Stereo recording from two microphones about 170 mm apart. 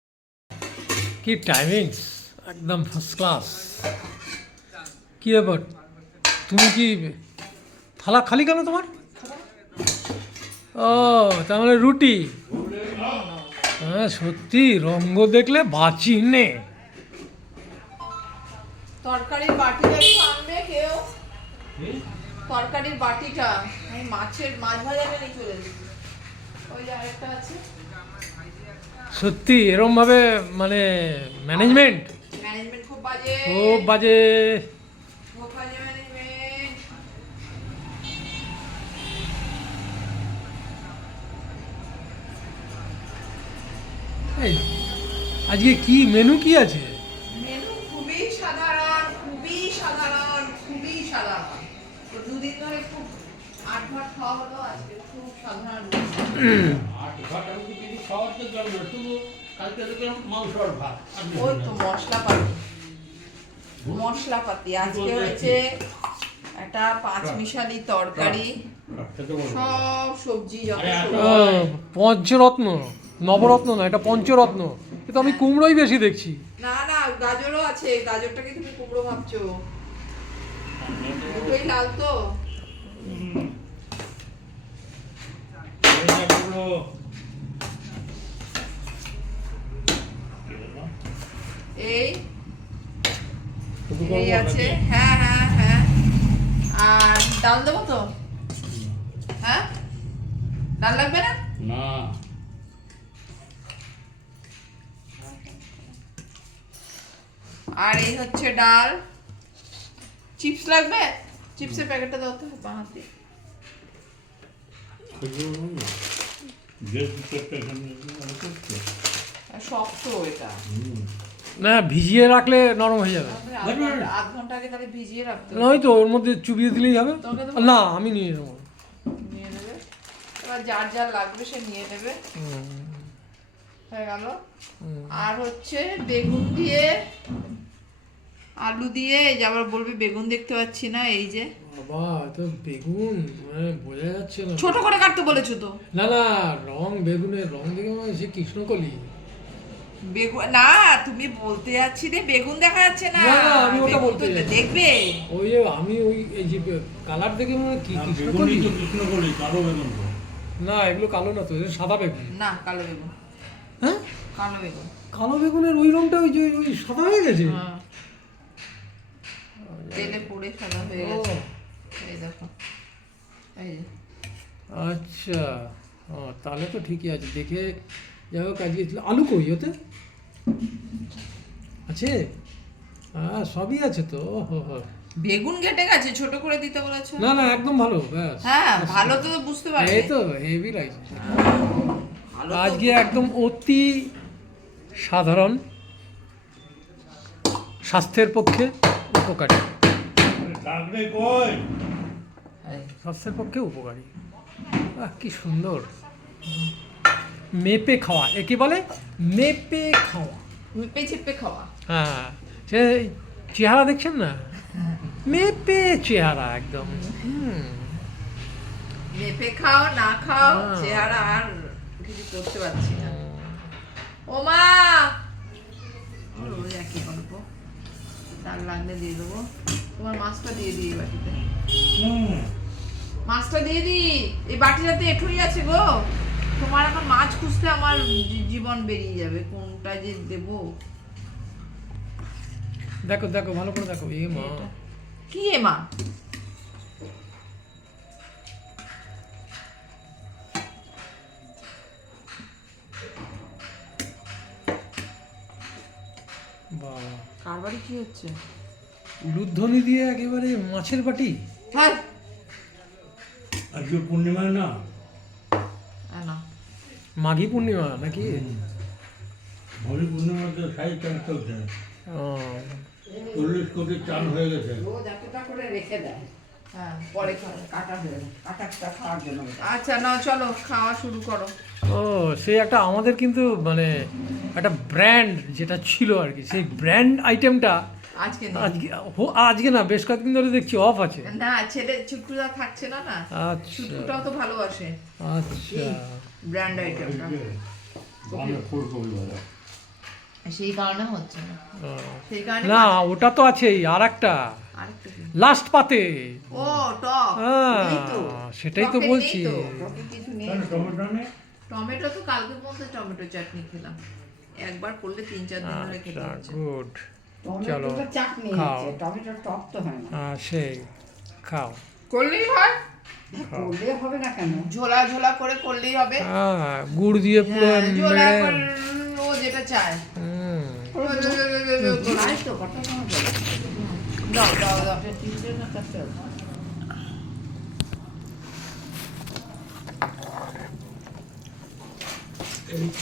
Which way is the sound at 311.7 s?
15° right (ahead or behind).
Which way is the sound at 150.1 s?
50° right (ahead or behind).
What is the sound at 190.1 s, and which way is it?
A man's voice, 20° left (ahead or behind).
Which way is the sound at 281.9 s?
10° left (ahead or behind).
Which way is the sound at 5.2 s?
10° left (ahead or behind).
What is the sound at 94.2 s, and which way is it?
A woman's voice, 65° right (ahead or behind).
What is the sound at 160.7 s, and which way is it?
A man's voice, 30° left (ahead or behind).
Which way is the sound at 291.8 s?
15° right (ahead or behind).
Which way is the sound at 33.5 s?
10° left (ahead or behind).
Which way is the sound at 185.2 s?
65° right (ahead or behind).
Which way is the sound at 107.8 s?
55° right (ahead or behind).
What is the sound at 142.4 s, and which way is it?
Speech, 40° left (ahead or behind).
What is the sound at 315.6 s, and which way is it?
Speech, 10° left (ahead or behind).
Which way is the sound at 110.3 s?
50° right (ahead or behind).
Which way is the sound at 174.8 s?
15° left (ahead or behind).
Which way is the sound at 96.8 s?
90° right.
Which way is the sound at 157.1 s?
30° left (ahead or behind).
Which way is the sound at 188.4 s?
55° right (ahead or behind).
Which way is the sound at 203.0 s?
10° left (ahead or behind).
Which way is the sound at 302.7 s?
10° left (ahead or behind).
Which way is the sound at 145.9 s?
30° left (ahead or behind).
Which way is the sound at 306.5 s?
15° right (ahead or behind).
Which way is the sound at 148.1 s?
30° left (ahead or behind).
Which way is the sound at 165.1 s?
30° left (ahead or behind).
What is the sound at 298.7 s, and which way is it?
Speech, 10° left (ahead or behind).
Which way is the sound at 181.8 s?
25° left (ahead or behind).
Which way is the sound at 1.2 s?
10° left (ahead or behind).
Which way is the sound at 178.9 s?
25° left (ahead or behind).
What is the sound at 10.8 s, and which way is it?
Speech, 10° right (ahead or behind).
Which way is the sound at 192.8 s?
10° left (ahead or behind).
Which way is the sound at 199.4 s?
20° left (ahead or behind).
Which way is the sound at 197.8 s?
5° left (ahead or behind).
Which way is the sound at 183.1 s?
25° left (ahead or behind).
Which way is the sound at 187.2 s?
25° left (ahead or behind).